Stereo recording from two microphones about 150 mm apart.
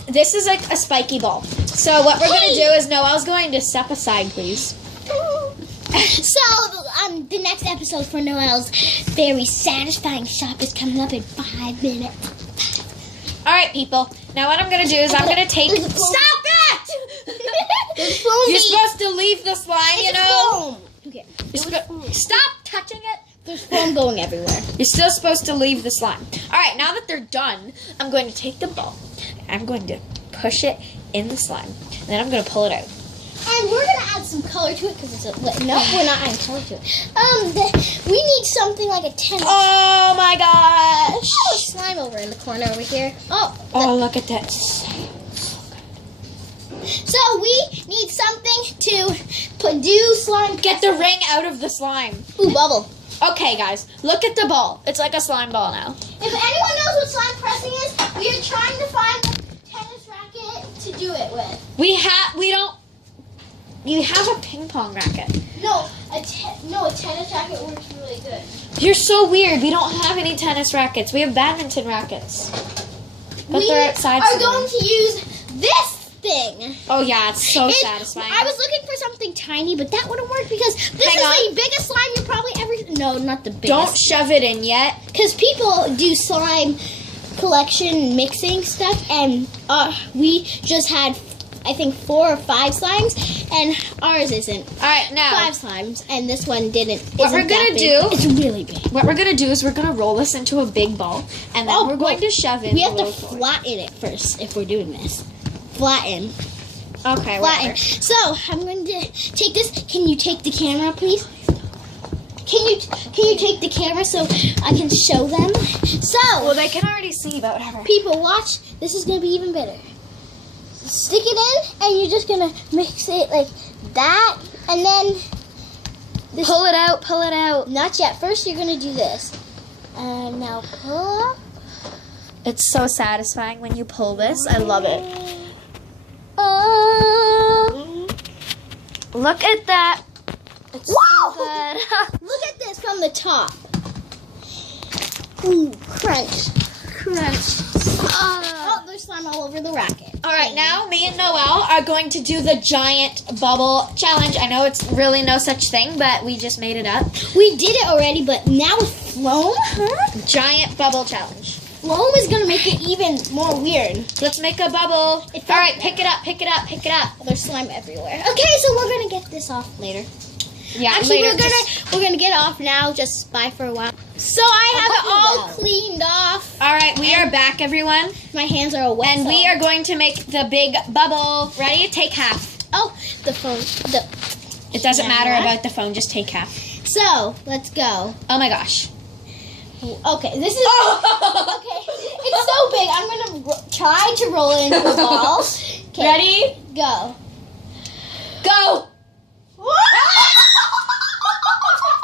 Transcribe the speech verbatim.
this is like a spiky ball. So what we're hey. going to do is Noelle's going to step aside, please. So um, the next episode for Noelle's very satisfying shop is coming up in five minutes. All right, people. Now what I'm going to do is I'm going to take... Stop it! You're supposed to leave the slime, you know? Okay. Stop touching it. There's foam going everywhere. You're still supposed to leave the slime. All right, now that they're done, I'm going to take the ball. I'm going to push it in the slime. And then I'm going to pull it out. And we're going to add some color to it because it's a... No, we're not adding color to it. Um, the, we need something like a ten. Oh, my gosh. Oh, slime over in the corner over here. Oh, oh look at that. So we need something to put, do slime. Get the ring out of the slime. Ooh, bubble. Okay, guys, look at the ball. It's like a slime ball now. If anyone knows what slime pressing is, we are trying to find a tennis racket to do it with. We have, we don't, you have a ping pong racket. No, a te no, a tennis racket works really good. You're so weird. We don't have any tennis rackets. We have badminton rackets. But we they're outside are going to use this thing. Oh yeah, it's so it, satisfying. I was looking for something tiny, but that wouldn't work because this Hang is on. the biggest slime you probably ever... No, not the biggest. Don't shove it in yet. Because people do slime collection mixing stuff, and uh, we just had, I think, four or five slimes, and ours isn't. All right, now. Five slimes, and this one didn't. What we're going to do... It's really big. What we're going to do is we're going to roll this into a big ball, and then oh, we're going to shove it. We have to flatten it first if we're doing this. Flatten. Okay, Flatten. Whatever. So, I'm going to take this. Can you take the camera, please? Can you can you take the camera so I can show them? So, well, they can already see, but whatever. People, watch. This is going to be even better. Stick it in, and you're just going to mix it like that, and then... This pull it out, pull it out. Not yet. First, you're going to do this. And now pull up. It's so satisfying when you pull this. I love it. Uh, Look at that. It's wow. so good. Look at this from the top. Ooh, crunch. Crunch. Uh, oh, there's slime all over the racket. All right, now me and Noelle are going to do the giant bubble challenge. I know it's really no such thing, but we just made it up. We did it already, but now with foam? Huh? Giant bubble challenge. Foam is going to make it even more weird. Let's make a bubble. All right, pick it up, pick it up, pick it up. There's slime everywhere. Okay, so we're going to get this off later. Yeah, Actually, later. we're going to we're gonna get it off now, just bye for a while. So I have it all well. cleaned off. All right, we and are back, everyone. My hands are wet. And so. we are going to make the big bubble. Ready? Take half. Oh, the phone. The, it doesn't matter that. about the phone. Just take half. So, let's go. Oh, my gosh. Okay, this is oh. okay. It's so big. I'm gonna try to roll it into a ball. Okay. Ready? Go. Go.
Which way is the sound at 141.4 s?
10° right (ahead or behind).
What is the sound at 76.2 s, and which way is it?
A child's voice, 5° right (ahead or behind).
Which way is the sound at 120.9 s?
60° right (ahead or behind).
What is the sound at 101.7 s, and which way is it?
A woman's voice, 10° right (ahead or behind).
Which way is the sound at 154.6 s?
15° right (ahead or behind).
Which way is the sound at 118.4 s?
45° right (ahead or behind).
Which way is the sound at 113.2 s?
10° right (ahead or behind).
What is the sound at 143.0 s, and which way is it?
A woman's voice, 50° right (ahead or behind).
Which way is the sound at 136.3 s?
30° right (ahead or behind).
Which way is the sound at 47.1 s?
15° right (ahead or behind).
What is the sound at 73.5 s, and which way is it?
Speech, 10° right (ahead or behind).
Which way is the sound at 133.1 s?
45° right (ahead or behind).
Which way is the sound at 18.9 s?
40° left (ahead or behind).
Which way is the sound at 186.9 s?
10° right (ahead or behind).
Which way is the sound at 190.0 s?
5° right (ahead or behind).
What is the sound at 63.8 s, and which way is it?
A child's voice, 15° right (ahead or behind).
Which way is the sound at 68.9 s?
40° left (ahead or behind).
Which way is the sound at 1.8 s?
15° right (ahead or behind).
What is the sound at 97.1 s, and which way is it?
A woman's voice, 15° right (ahead or behind).